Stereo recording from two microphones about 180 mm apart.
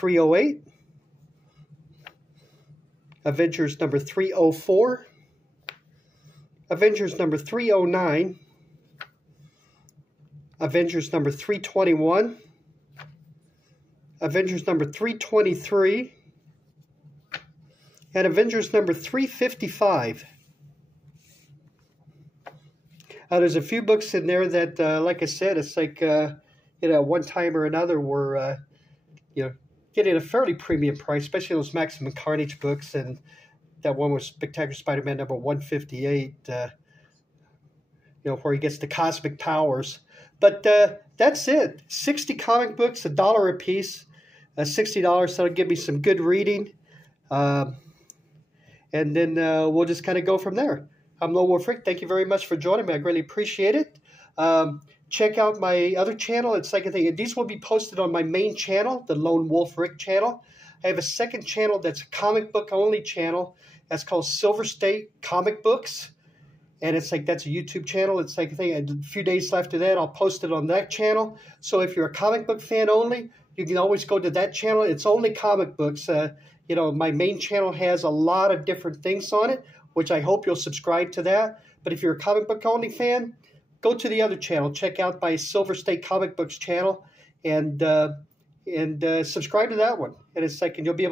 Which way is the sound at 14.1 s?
5° right (ahead or behind).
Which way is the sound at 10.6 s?
5° right (ahead or behind).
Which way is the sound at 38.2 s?
Centre (ahead or behind).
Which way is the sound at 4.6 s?
15° right (ahead or behind).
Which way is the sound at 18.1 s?
5° right (ahead or behind).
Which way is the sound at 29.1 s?
Centre (ahead or behind).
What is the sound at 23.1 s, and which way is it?
Speech, 5° right (ahead or behind).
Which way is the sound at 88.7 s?
Centre (ahead or behind).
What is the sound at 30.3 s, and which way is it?
Speech, centre (ahead or behind).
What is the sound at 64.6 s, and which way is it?
Speech, centre (ahead or behind).